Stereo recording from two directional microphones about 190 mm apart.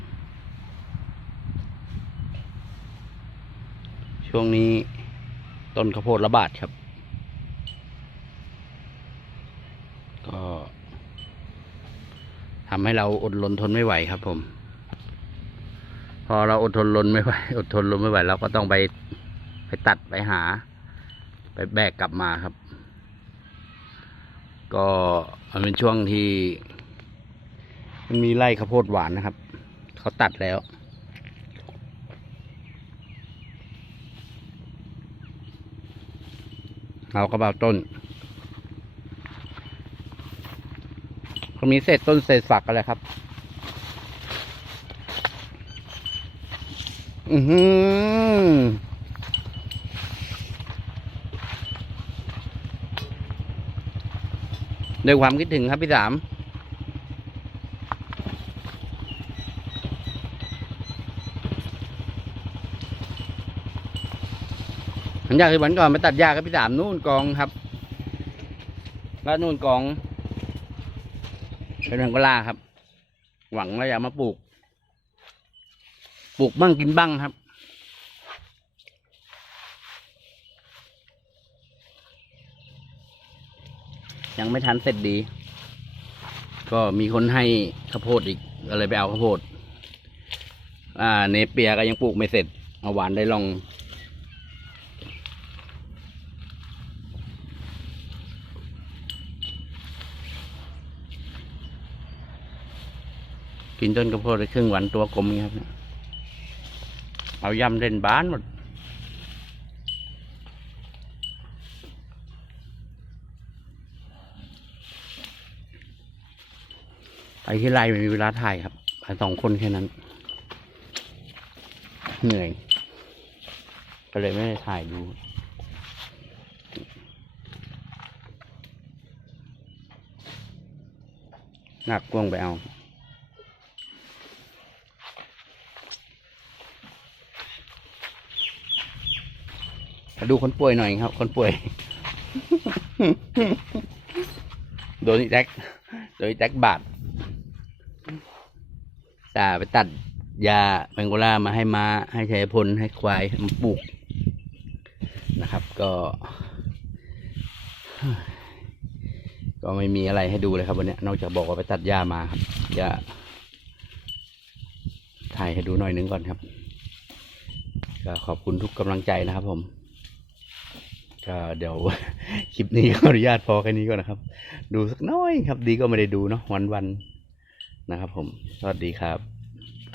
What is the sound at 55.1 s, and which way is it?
Speech, centre (ahead or behind).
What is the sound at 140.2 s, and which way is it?
Speech, 5° right (ahead or behind).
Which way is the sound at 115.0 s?
5° right (ahead or behind).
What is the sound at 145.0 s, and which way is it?
Speech, centre (ahead or behind).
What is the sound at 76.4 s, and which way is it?
Speech, 20° right (ahead or behind).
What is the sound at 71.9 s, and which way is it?
Speech, 15° right (ahead or behind).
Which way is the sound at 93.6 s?
30° right (ahead or behind).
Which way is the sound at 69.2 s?
5° left (ahead or behind).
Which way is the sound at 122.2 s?
20° right (ahead or behind).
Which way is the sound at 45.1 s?
20° right (ahead or behind).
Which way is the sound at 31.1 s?
Centre (ahead or behind).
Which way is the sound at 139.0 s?
15° left (ahead or behind).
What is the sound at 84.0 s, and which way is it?
Speech, 15° right (ahead or behind).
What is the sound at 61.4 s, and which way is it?
Vehicle, 5° right (ahead or behind).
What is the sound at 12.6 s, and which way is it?
Speech, centre (ahead or behind).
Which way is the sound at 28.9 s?
10° right (ahead or behind).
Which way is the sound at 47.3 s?
Centre (ahead or behind).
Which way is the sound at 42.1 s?
15° right (ahead or behind).